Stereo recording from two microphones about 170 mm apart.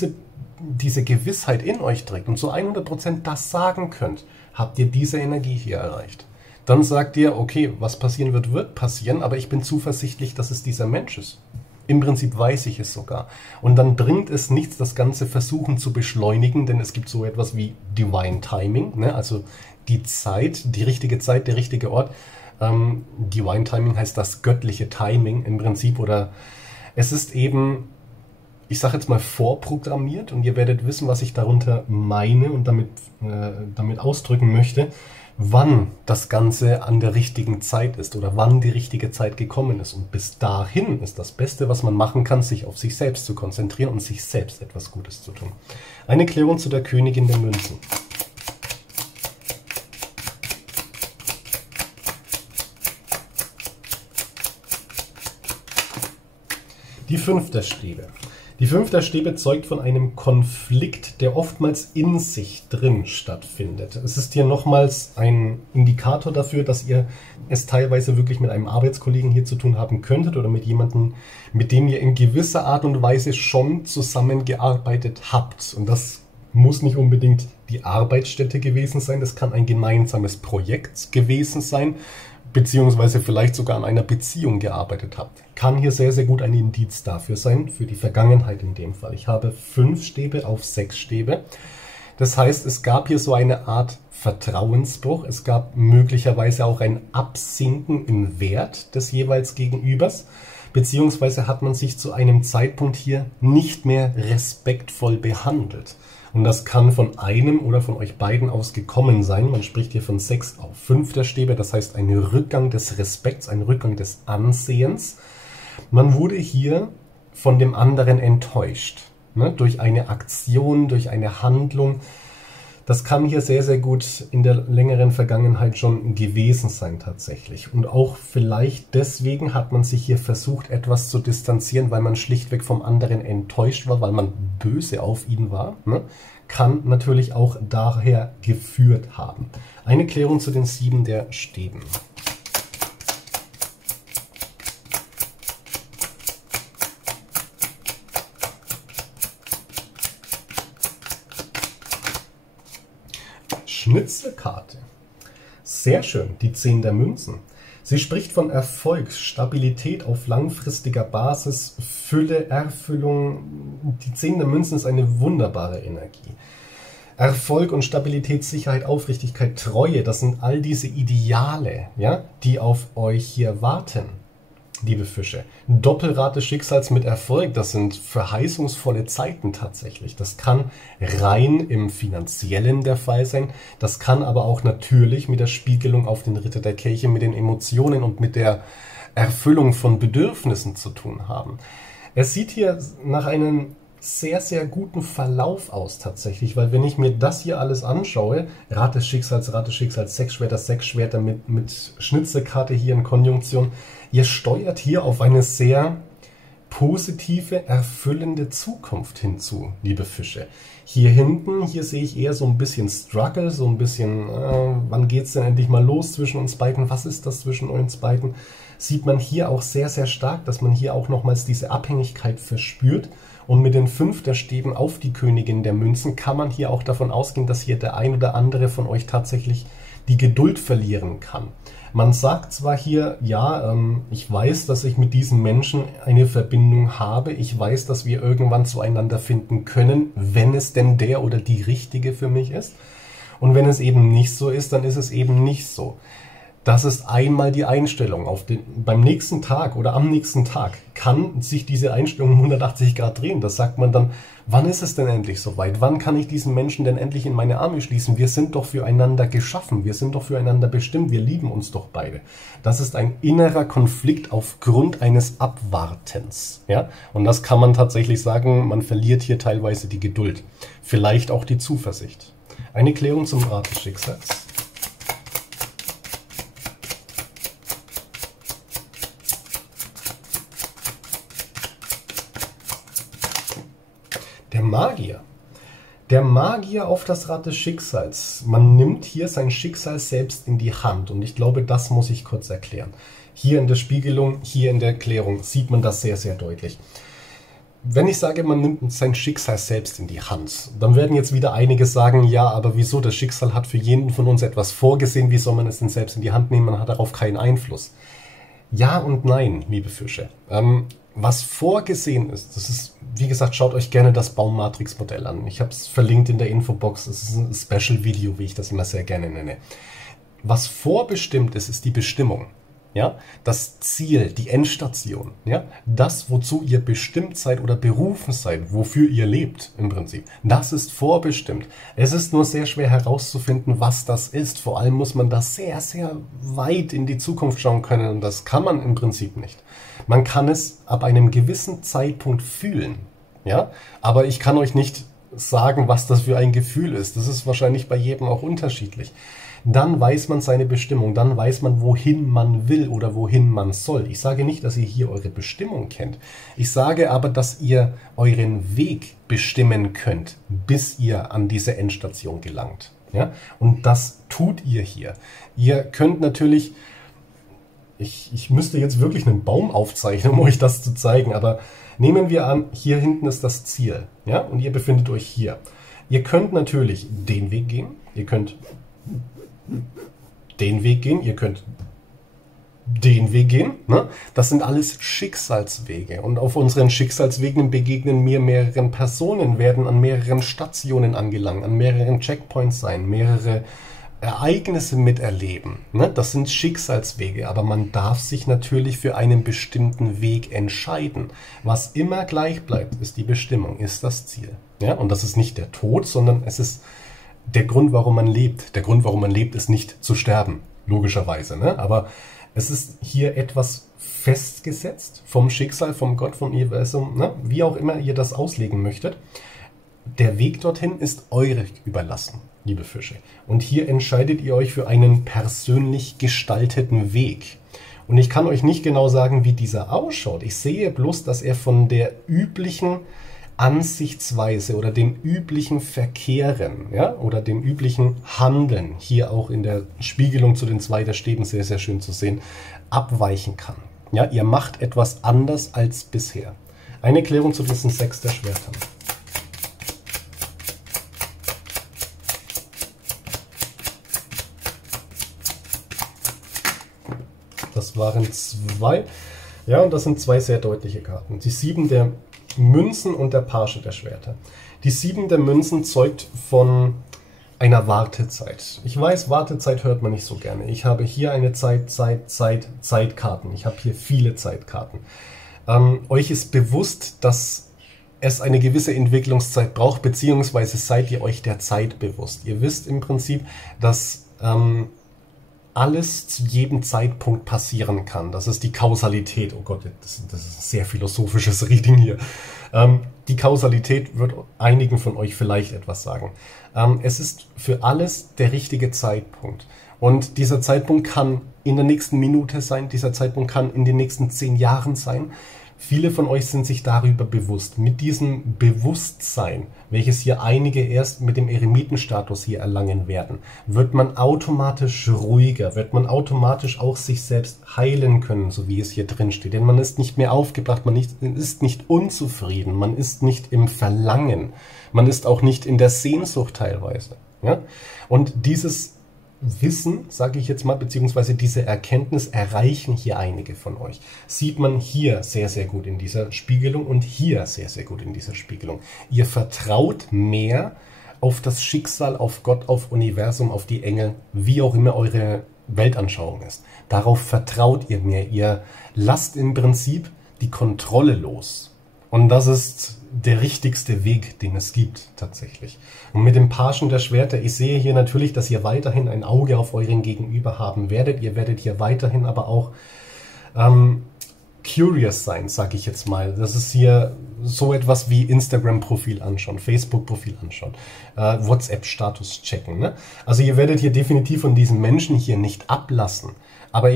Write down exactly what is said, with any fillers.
diese Gewissheit in euch trägt und zu hundert Prozent das sagen könnt, habt ihr diese Energie hier erreicht. Dann sagt ihr, okay, was passieren wird, wird passieren, aber ich bin zuversichtlich, dass es dieser Mensch ist. Im Prinzip weiß ich es sogar. Und dann bringt es nichts, das Ganze versuchen zu beschleunigen, denn es gibt so etwas wie Divine Timing, ne? Also die Zeit, die richtige Zeit, der richtige Ort. Ähm, Divine Timing heißt das göttliche Timing im Prinzip, oder es ist eben, ich sage jetzt mal, vorprogrammiert, und ihr werdet wissen, was ich darunter meine und damit, äh, damit ausdrücken möchte, wann das Ganze an der richtigen Zeit ist oder wann die richtige Zeit gekommen ist. Und bis dahin ist das Beste, was man machen kann, sich auf sich selbst zu konzentrieren und sich selbst etwas Gutes zu tun. Eine Klärung zu der Königin der Münzen. Die Fünf der Stäbe. Die Fünf der Stäbe zeugt von einem Konflikt, der oftmals in sich drin stattfindet. Es ist hier nochmals ein Indikator dafür, dass ihr es teilweise wirklich mit einem Arbeitskollegen hier zu tun haben könntet oder mit jemandem, mit dem ihr in gewisser Art und Weise schon zusammengearbeitet habt. Und das muss nicht unbedingt die Arbeitsstätte gewesen sein, das kann ein gemeinsames Projekt gewesen sein, beziehungsweise vielleicht sogar an einer Beziehung gearbeitet habt. Kann hier sehr, sehr gut ein Indiz dafür sein, für die Vergangenheit in dem Fall. Ich habe fünf Stäbe auf sechs Stäbe. Das heißt, es gab hier so eine Art Vertrauensbruch. Es gab möglicherweise auch ein Absinken im Wert des jeweils Gegenübers, beziehungsweise hat man sich zu einem Zeitpunkt hier nicht mehr respektvoll behandelt. Und das kann von einem oder von euch beiden aus gekommen sein. Man spricht hier von sechs auf fünf der Stäbe. Das heißt, ein Rückgang des Respekts, ein Rückgang des Ansehens. Man wurde hier von dem anderen enttäuscht, ne? Durch eine Aktion, durch eine Handlung. Das kann hier sehr, sehr gut in der längeren Vergangenheit schon gewesen sein tatsächlich. Und auch vielleicht deswegen hat man sich hier versucht, etwas zu distanzieren, weil man schlichtweg vom anderen enttäuscht war, weil man böse auf ihn war. Ne? Kann natürlich auch daher geführt haben. Eine Klärung zu den sieben der Stäben. Schnitzekarte. Sehr schön, die zehn der Münzen. Sie spricht von Erfolg, Stabilität auf langfristiger Basis, Fülle, Erfüllung. Die zehn der Münzen ist eine wunderbare Energie. Erfolg und Stabilität, Sicherheit, Aufrichtigkeit, Treue, das sind all diese Ideale, ja, die auf euch hier warten, liebe Fische. Doppelrad des Schicksals mit Erfolg, das sind verheißungsvolle Zeiten tatsächlich. Das kann rein im Finanziellen der Fall sein, das kann aber auch natürlich mit der Spiegelung auf den Ritter der Kelche, mit den Emotionen und mit der Erfüllung von Bedürfnissen zu tun haben. Es sieht hier nach einem sehr, sehr guten Verlauf aus tatsächlich, weil wenn ich mir das hier alles anschaue, Rad des Schicksals, Rad des Schicksals, Sechsschwerter, Sechsschwerter mit, mit Schnitzelkarte hier in Konjunktion, ihr steuert hier auf eine sehr positive, erfüllende Zukunft hinzu, liebe Fische. Hier hinten, hier sehe ich eher so ein bisschen Struggle, so ein bisschen, äh, wann geht es denn endlich mal los zwischen uns beiden, was ist das zwischen uns beiden? Sieht man hier auch sehr, sehr stark, dass man hier auch nochmals diese Abhängigkeit verspürt. Und mit den fünf der Stäben auf die Königin der Münzen kann man hier auch davon ausgehen, dass hier der ein oder andere von euch tatsächlich die Geduld verlieren kann. Man sagt zwar hier, ja, ähm, ich weiß, dass ich mit diesem Menschen eine Verbindung habe, ich weiß, dass wir irgendwann zueinander finden können, wenn es denn der oder die Richtige für mich ist. Und wenn es eben nicht so ist, dann ist es eben nicht so. Das ist einmal die Einstellung. Auf den, beim nächsten Tag oder am nächsten Tag kann sich diese Einstellung um hundertachtzig Grad drehen. Das sagt man dann, wann ist es denn endlich soweit? Wann kann ich diesen Menschen denn endlich in meine Arme schließen? Wir sind doch füreinander geschaffen. Wir sind doch füreinander bestimmt. Wir lieben uns doch beide. Das ist ein innerer Konflikt aufgrund eines Abwartens. Ja? Und das kann man tatsächlich sagen, man verliert hier teilweise die Geduld. Vielleicht auch die Zuversicht. Eine Klärung zum Rad des Schicksals. Der Magier. Der Magier auf das Rad des Schicksals. Man nimmt hier sein Schicksal selbst in die Hand. Und ich glaube, das muss ich kurz erklären. Hier in der Spiegelung, hier in der Erklärung sieht man das sehr, sehr deutlich. Wenn ich sage, man nimmt sein Schicksal selbst in die Hand, dann werden jetzt wieder einige sagen, ja, aber wieso? Das Schicksal hat für jeden von uns etwas vorgesehen. Wie soll man es denn selbst in die Hand nehmen? Man hat darauf keinen Einfluss. Ja und nein, liebe Fische. Ähm, was vorgesehen ist, das ist, wie gesagt, schaut euch gerne das Baummatrix-Modell an. Ich habe es verlinkt in der Infobox. Das ist ein Special-Video, wie ich das immer sehr gerne nenne. Was vorbestimmt ist, ist die Bestimmung. Ja? Das Ziel, die Endstation. Ja? Das, wozu ihr bestimmt seid oder berufen seid, wofür ihr lebt im Prinzip. Das ist vorbestimmt. Es ist nur sehr schwer herauszufinden, was das ist. Vor allem muss man da sehr, sehr weit in die Zukunft schauen können. Und das kann man im Prinzip nicht. Man kann es ab einem gewissen Zeitpunkt fühlen. Ja? Aber ich kann euch nicht sagen, was das für ein Gefühl ist. Das ist wahrscheinlich bei jedem auch unterschiedlich. Dann weiß man seine Bestimmung, dann weiß man, wohin man will oder wohin man soll. Ich sage nicht, dass ihr hier eure Bestimmung kennt. Ich sage aber, dass ihr euren Weg bestimmen könnt, bis ihr an diese Endstation gelangt. Ja? Und das tut ihr hier. Ihr könnt natürlich, ich, ich müsste jetzt wirklich einen Baum aufzeichnen, um euch das zu zeigen, aber nehmen wir an, hier hinten ist das Ziel, ja? Und ihr befindet euch hier. Ihr könnt natürlich den Weg gehen, ihr könnt den Weg gehen, ihr könnt den Weg gehen. Ne? Das sind alles Schicksalswege. Und auf unseren Schicksalswegen begegnen wir mehreren Personen, werden an mehreren Stationen angelangt, an mehreren Checkpoints sein, mehrere Ereignisse miterleben. Ne? Das sind Schicksalswege, aber man darf sich natürlich für einen bestimmten Weg entscheiden. Was immer gleich bleibt, ist die Bestimmung, ist das Ziel. Ja? Und das ist nicht der Tod, sondern es ist der Grund, warum man lebt. Der Grund, warum man lebt, ist nicht zu sterben, logischerweise. Ne? Aber es ist hier etwas festgesetzt vom Schicksal, vom Gott, vom Universum, ne? Wie auch immer ihr das auslegen möchtet. Der Weg dorthin ist euch überlassen, liebe Fische. Und hier entscheidet ihr euch für einen persönlich gestalteten Weg. Und ich kann euch nicht genau sagen, wie dieser ausschaut. Ich sehe bloß, dass er von der üblichen Ansichtsweise oder dem üblichen Verkehren, ja, oder dem üblichen Handeln, hier auch in der Spiegelung zu den zwei der Stäben sehr, sehr schön zu sehen, abweichen kann. Ja, ihr macht etwas anders als bisher. Eine Erklärung zu diesen sechs der Schwertern. Das waren zwei, ja, und das sind zwei sehr deutliche Karten. Die sieben der Münzen und der Page der Schwerter. Die sieben der Münzen zeugt von einer Wartezeit. Ich weiß, Wartezeit hört man nicht so gerne. Ich habe hier eine Zeit, Zeit, Zeit, Zeitkarten. Ich habe hier viele Zeitkarten. Ähm, euch ist bewusst, dass es eine gewisse Entwicklungszeit braucht, beziehungsweise seid ihr euch der Zeit bewusst. Ihr wisst im Prinzip, dass ähm, alles zu jedem Zeitpunkt passieren kann. Das ist die Kausalität. Oh Gott, das, das ist ein sehr philosophisches Reading hier. Ähm, die Kausalität wird einigen von euch vielleicht etwas sagen. Ähm, es ist für alles der richtige Zeitpunkt. Und dieser Zeitpunkt kann in der nächsten Minute sein, dieser Zeitpunkt kann in den nächsten zehn Jahren sein. Viele von euch sind sich darüber bewusst. Mit diesem Bewusstsein, welches hier einige erst mit dem Eremitenstatus hier erlangen werden, wird man automatisch ruhiger, wird man automatisch auch sich selbst heilen können, so wie es hier drin steht. Denn man ist nicht mehr aufgebracht, man ist nicht unzufrieden, man ist nicht im Verlangen, man ist auch nicht in der Sehnsucht teilweise. Ja? Und dieses Wissen, sage ich jetzt mal, beziehungsweise diese Erkenntnis erreichen hier einige von euch. Sieht man hier sehr, sehr gut in dieser Spiegelung und hier sehr, sehr gut in dieser Spiegelung. Ihr vertraut mehr auf das Schicksal, auf Gott, auf Universum, auf die Engel, wie auch immer eure Weltanschauung ist. Darauf vertraut ihr mehr. Ihr lasst im Prinzip die Kontrolle los. Und das ist der richtigste Weg, den es gibt tatsächlich. Und mit dem Pagen der Schwerter, ich sehe hier natürlich, dass ihr weiterhin ein Auge auf euren Gegenüber haben werdet. Ihr werdet hier weiterhin aber auch ähm, curious sein, sage ich jetzt mal. Das ist hier so etwas wie Instagram-Profil anschauen, Facebook-Profil anschauen, äh, WhatsApp-Status checken. Ne? Also ihr werdet hier definitiv von diesen Menschen hier nicht ablassen. Aber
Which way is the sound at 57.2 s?
15° left (ahead or behind).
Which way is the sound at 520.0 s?
Centre (ahead or behind).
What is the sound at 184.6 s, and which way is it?
Speech, 10° left (ahead or behind).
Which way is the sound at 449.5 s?
5° right (ahead or behind).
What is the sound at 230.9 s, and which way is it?
Speech, 15° left (ahead or behind).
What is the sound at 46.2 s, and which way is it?
Speech, centre (ahead or behind).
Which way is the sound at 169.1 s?
20° right (ahead or behind).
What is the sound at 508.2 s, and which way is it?
Speech, 10° left (ahead or behind).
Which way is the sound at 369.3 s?
10° left (ahead or behind).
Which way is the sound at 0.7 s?
10° left (ahead or behind).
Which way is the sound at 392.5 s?
10° left (ahead or behind).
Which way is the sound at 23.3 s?
Centre (ahead or behind).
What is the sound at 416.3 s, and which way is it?
Speech, 10° left (ahead or behind).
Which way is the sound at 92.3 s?
10° left (ahead or behind).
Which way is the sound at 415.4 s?
5° left (ahead or behind).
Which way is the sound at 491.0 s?
Centre (ahead or behind).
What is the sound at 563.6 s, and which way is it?
Speech, 15° left (ahead or behind).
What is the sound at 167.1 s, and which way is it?
Speech, centre (ahead or behind).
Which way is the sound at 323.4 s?
Centre (ahead or behind).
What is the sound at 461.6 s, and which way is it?
Speech, centre (ahead or behind).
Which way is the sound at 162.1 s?
10° left (ahead or behind).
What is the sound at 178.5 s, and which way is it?
Speech, 15° left (ahead or behind).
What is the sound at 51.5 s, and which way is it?
Typewriter, 5° left (ahead or behind).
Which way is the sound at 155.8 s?
15° left (ahead or behind).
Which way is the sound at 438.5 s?
5° left (ahead or behind).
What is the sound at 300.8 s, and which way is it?
Speech, 10° left (ahead or behind).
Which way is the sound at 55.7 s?
Centre (ahead or behind).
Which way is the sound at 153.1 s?
Centre (ahead or behind).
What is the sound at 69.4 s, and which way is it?
Speech, 5° left (ahead or behind).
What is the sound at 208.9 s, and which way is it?
Speech, 15° left (ahead or behind).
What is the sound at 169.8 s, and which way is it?
Speech, 5° left (ahead or behind).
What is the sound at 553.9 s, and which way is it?
Speech, 10° left (ahead or behind).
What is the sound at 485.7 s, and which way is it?
Speech, 5° left (ahead or behind).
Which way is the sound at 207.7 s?
10° left (ahead or behind).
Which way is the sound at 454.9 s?
Centre (ahead or behind).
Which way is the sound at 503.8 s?
15° left (ahead or behind).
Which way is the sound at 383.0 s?
5° left (ahead or behind).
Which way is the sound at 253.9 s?
10° left (ahead or behind).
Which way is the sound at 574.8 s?
Centre (ahead or behind).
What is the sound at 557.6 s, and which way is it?
Speech, 15° left (ahead or behind).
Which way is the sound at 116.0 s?
10° left (ahead or behind).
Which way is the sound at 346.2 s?
5° left (ahead or behind).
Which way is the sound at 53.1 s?
Centre (ahead or behind).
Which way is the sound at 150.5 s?
Centre (ahead or behind).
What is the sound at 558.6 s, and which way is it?
Speech, 5° left (ahead or behind).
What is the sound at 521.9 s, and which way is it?
Speech, 15° left (ahead or behind).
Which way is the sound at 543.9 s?
5° left (ahead or behind).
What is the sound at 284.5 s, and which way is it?
Speech, centre (ahead or behind).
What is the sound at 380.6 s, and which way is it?
Speech, 5° left (ahead or behind).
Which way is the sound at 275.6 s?
Centre (ahead or behind).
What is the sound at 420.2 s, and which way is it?
Speech, 5° left (ahead or behind).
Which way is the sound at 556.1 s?
10° left (ahead or behind).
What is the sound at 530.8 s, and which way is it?
Speech, 5° left (ahead or behind).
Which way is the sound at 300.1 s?
Centre (ahead or behind).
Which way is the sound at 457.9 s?
Centre (ahead or behind).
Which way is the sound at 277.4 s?
Centre (ahead or behind).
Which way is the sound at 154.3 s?
15° left (ahead or behind).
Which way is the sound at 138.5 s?
10° left (ahead or behind).